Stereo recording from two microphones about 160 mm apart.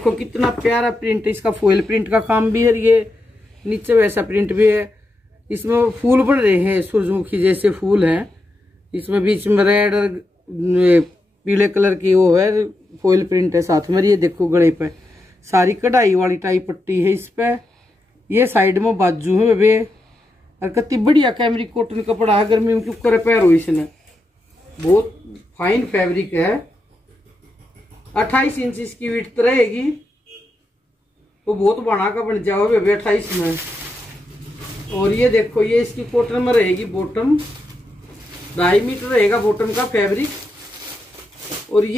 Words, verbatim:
देखो कितना प्यारा प्रिंट, इसका फॉइल प्रिंट का काम भी है, ये नीचे वैसा प्रिंट भी है। इसमें फूल बन रहे हैं सूरजमुखी जैसे फूल हैं, इसमें बीच में रेड और पीले कलर की वो है फॉइल प्रिंट है साथ में। ये देखो गले पे सारी कढ़ाई वाली टाइप पट्टी है इस पे, ये साइड में बाजू है वे, और कितनी बढ़िया कैमरिक कॉटन कपड़ा है, गर्मी में चुप करे पैर इसने, बहुत फाइन फैब्रिक है। अट्ठाईस इंच इसकी विड्थ रहेगी, वो बहुत बड़ा का बन जाओ बेबे अट्ठाईस में। और ये देखो ये इसकी कॉटन में रहेगी बॉटम, ढाई मीटर रहेगा बॉटम का फैब्रिक। और ये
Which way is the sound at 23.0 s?
10° left (ahead or behind).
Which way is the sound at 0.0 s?
Centre (ahead or behind).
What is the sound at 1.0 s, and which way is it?
A man's voice, 10° right (ahead or behind).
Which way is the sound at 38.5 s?
5° left (ahead or behind).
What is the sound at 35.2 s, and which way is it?
A man's voice, 10° left (ahead or behind).